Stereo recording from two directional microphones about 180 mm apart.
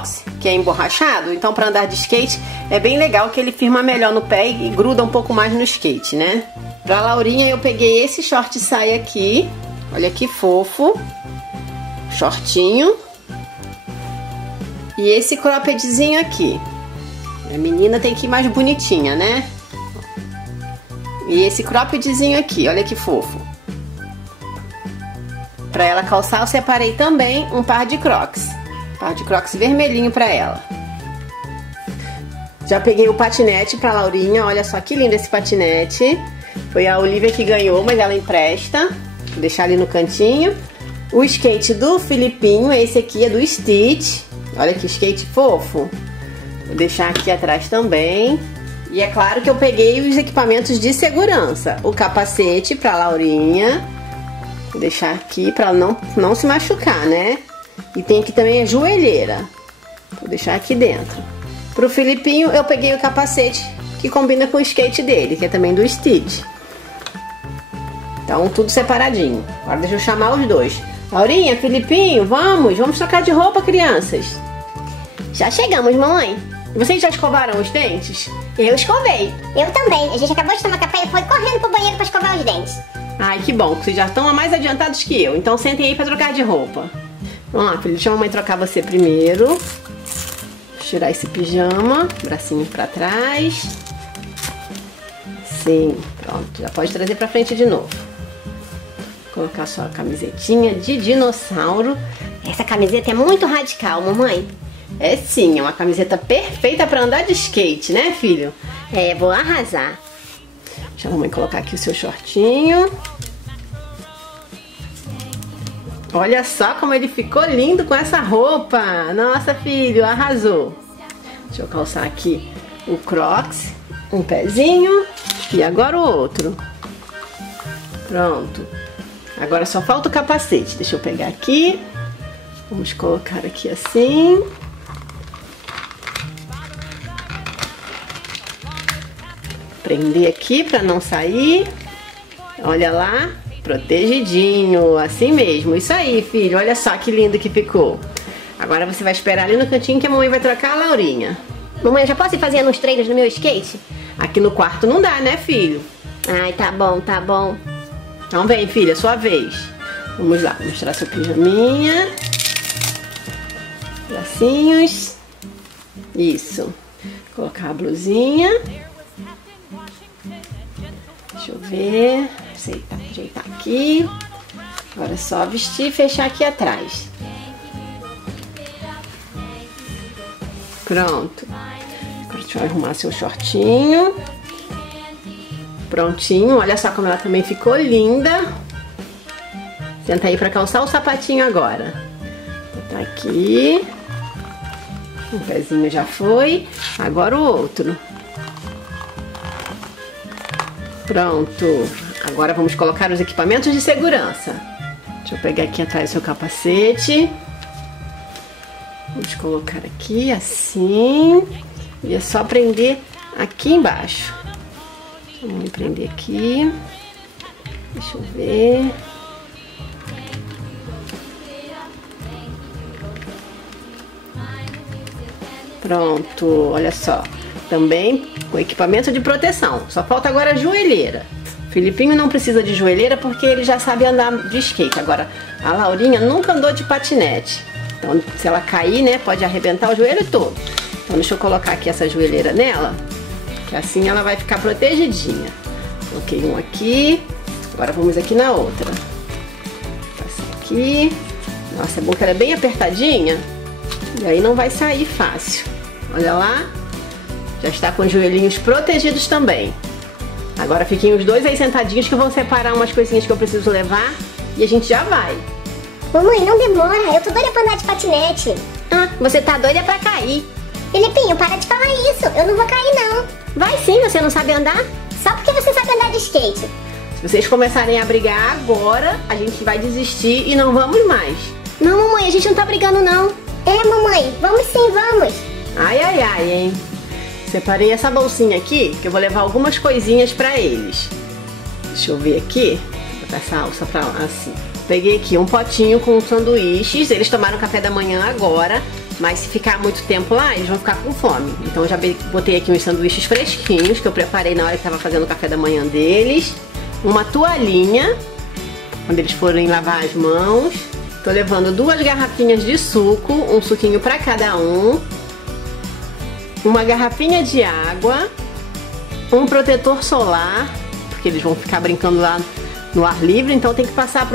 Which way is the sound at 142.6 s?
20° left (ahead or behind).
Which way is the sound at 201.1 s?
25° left (ahead or behind).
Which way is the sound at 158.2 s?
20° left (ahead or behind).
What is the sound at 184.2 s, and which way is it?
Music, centre (ahead or behind).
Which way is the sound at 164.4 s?
20° left (ahead or behind).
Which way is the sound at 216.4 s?
20° left (ahead or behind).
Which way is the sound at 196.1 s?
25° left (ahead or behind).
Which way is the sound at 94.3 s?
Centre (ahead or behind).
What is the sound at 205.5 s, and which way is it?
Speech, 20° left (ahead or behind).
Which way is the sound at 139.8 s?
20° left (ahead or behind).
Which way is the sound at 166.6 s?
25° left (ahead or behind).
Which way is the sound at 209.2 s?
20° left (ahead or behind).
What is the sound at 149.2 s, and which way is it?
Speech, 25° left (ahead or behind).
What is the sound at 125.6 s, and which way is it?
A woman's voice, 25° left (ahead or behind).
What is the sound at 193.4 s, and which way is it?
Speech, 25° left (ahead or behind).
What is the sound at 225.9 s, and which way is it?
Speech, 20° left (ahead or behind).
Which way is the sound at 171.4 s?
20° left (ahead or behind).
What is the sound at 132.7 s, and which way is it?
Speech, 35° left (ahead or behind).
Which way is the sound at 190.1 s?
25° left (ahead or behind).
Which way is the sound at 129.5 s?
25° left (ahead or behind).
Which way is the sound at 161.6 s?
20° left (ahead or behind).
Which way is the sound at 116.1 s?
20° left (ahead or behind).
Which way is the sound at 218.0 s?
20° left (ahead or behind).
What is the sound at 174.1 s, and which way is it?
Music, centre (ahead or behind).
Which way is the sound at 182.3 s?
20° left (ahead or behind).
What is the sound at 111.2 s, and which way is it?
A woman's voice, 20° left (ahead or behind).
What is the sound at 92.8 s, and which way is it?
A woman's voice, 20° left (ahead or behind).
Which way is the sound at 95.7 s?
20° left (ahead or behind).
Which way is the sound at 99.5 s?
20° left (ahead or behind).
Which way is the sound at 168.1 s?
20° left (ahead or behind).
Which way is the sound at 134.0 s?
20° left (ahead or behind).